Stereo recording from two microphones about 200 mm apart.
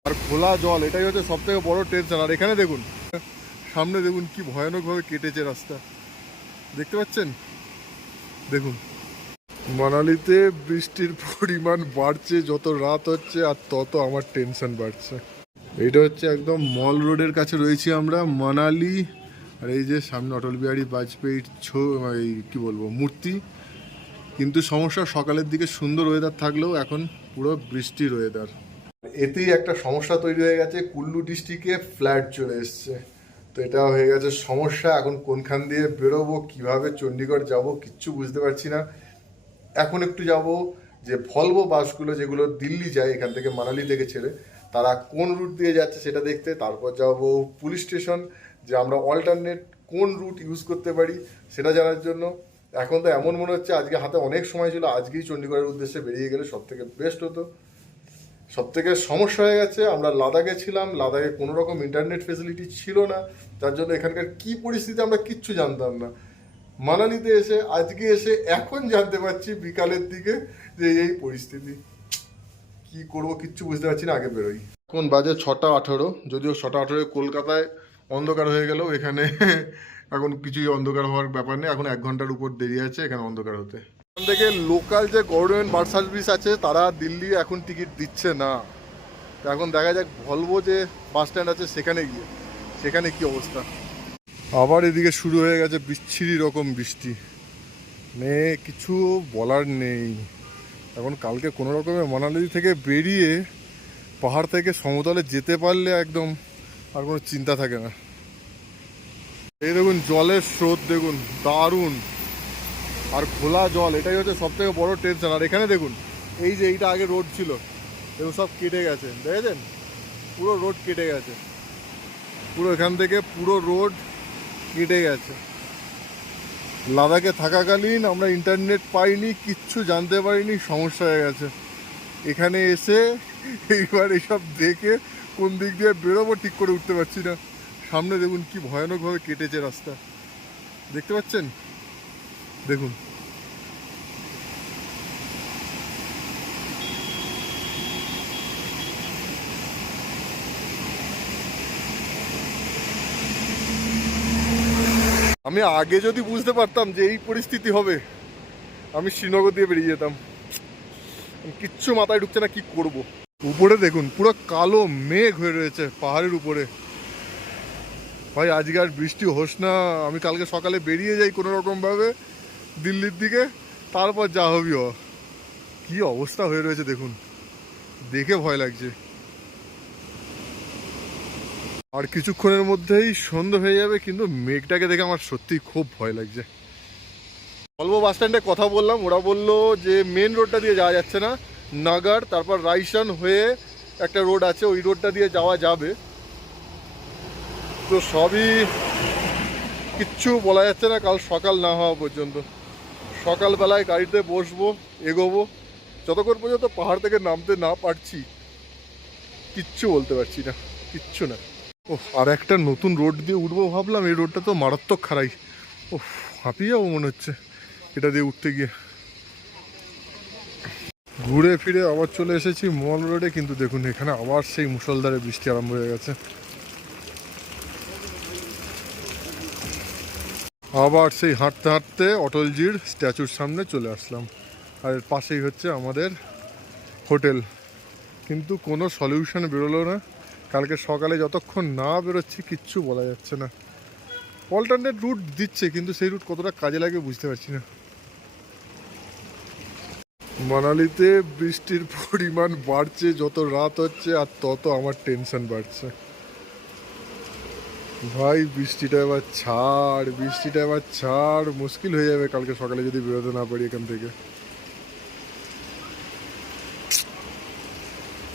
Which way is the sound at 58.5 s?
5° left (ahead or behind).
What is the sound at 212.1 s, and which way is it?
Speech, 10° left (ahead or behind).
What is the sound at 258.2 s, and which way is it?
Speech, 10° right (ahead or behind).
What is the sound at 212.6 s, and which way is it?
Speech, 10° right (ahead or behind).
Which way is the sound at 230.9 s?
35° left (ahead or behind).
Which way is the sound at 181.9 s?
10° right (ahead or behind).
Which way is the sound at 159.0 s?
10° right (ahead or behind).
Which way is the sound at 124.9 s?
10° left (ahead or behind).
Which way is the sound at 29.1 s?
5° left (ahead or behind).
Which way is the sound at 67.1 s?
5° left (ahead or behind).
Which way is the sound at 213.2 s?
20° right (ahead or behind).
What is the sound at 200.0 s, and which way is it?
Speech, centre (ahead or behind).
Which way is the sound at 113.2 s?
10° right (ahead or behind).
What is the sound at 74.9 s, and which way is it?
A man's voice, 10° right (ahead or behind).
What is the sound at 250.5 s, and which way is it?
Speech, 10° right (ahead or behind).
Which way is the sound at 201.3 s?
5° right (ahead or behind).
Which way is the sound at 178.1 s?
5° right (ahead or behind).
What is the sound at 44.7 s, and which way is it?
Speech, 5° left (ahead or behind).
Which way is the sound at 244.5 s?
10° right (ahead or behind).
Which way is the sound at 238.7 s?
5° right (ahead or behind).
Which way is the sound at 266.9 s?
15° right (ahead or behind).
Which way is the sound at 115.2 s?
5° left (ahead or behind).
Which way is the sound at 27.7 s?
40° left (ahead or behind).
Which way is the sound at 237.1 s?
10° right (ahead or behind).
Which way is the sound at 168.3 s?
10° right (ahead or behind).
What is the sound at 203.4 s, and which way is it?
Speech, 5° right (ahead or behind).